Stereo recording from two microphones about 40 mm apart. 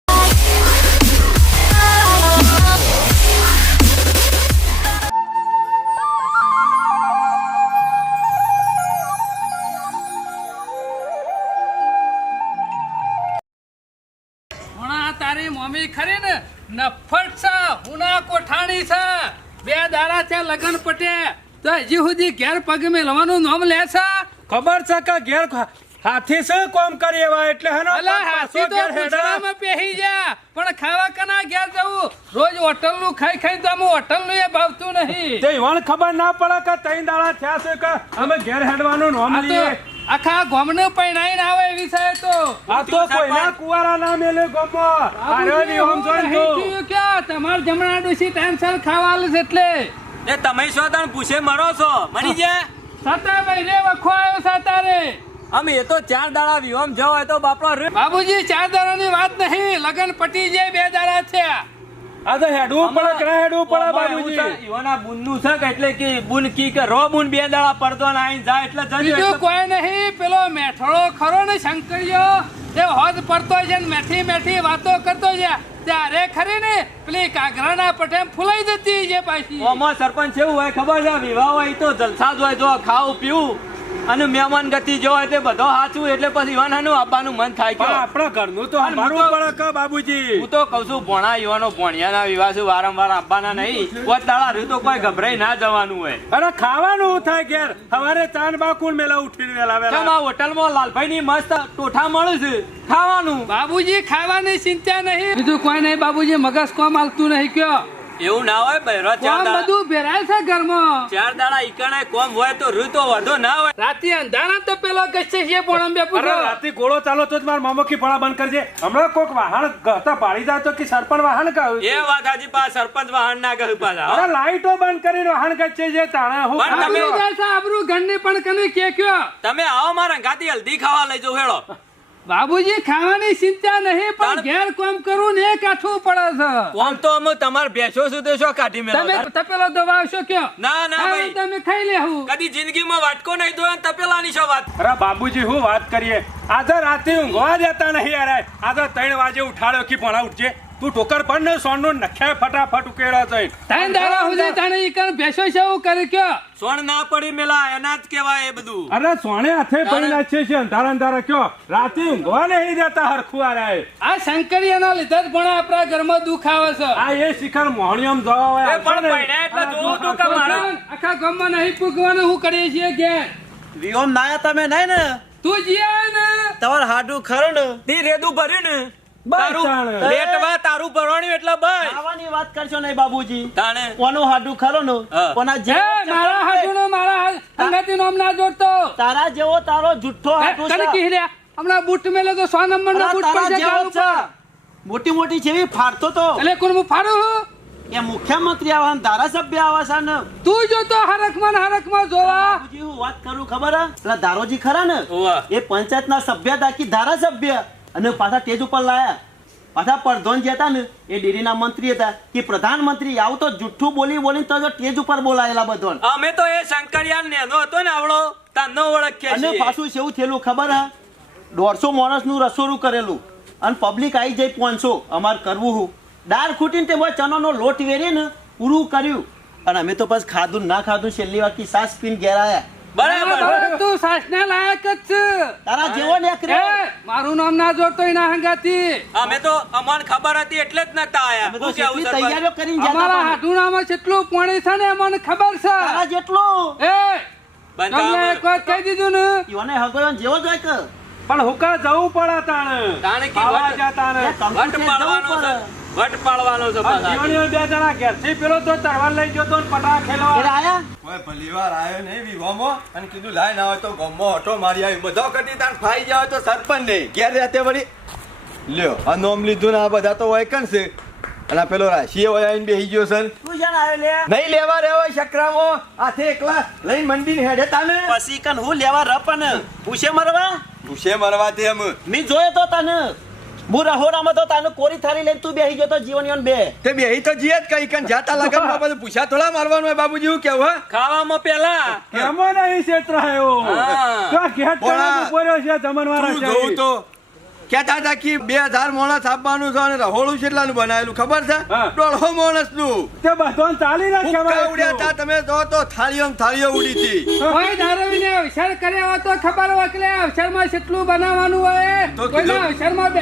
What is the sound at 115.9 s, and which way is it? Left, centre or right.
Speech, left.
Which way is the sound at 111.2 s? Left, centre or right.
Centre.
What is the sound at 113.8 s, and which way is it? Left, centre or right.
Speech, centre.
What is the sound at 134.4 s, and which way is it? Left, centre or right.
A man's voice, centre.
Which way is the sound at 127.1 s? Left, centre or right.
Left.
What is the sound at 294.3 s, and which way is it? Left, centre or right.
A man's voice, left.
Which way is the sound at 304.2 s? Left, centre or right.
Left.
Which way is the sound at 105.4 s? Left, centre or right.
Left.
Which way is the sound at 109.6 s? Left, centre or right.
Left.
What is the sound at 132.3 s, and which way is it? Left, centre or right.
Speech, centre.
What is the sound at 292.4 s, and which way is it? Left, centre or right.
A man's voice, left.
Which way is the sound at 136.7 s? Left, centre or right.
Centre.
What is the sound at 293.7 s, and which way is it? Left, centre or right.
A man's voice, centre.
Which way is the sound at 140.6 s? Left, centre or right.
Centre.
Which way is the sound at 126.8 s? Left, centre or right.
Centre.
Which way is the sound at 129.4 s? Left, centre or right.
Centre.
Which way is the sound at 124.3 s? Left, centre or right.
Left.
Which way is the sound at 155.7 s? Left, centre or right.
Centre.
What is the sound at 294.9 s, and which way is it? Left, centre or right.
A man's voice, centre.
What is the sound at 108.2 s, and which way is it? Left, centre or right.
Speech, centre.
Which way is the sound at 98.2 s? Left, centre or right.
Right.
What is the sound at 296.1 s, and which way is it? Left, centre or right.
A man's voice, centre.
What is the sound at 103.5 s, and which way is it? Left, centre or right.
Speech, right.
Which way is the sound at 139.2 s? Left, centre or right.
Left.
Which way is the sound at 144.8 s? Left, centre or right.
Centre.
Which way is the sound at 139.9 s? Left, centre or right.
Left.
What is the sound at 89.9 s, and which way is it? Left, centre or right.
A man's voice, right.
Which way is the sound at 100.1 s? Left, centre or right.
Left.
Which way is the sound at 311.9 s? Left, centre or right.
Centre.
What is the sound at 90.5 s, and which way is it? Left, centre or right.
A man's voice, left.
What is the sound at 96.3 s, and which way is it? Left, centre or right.
A man's voice, right.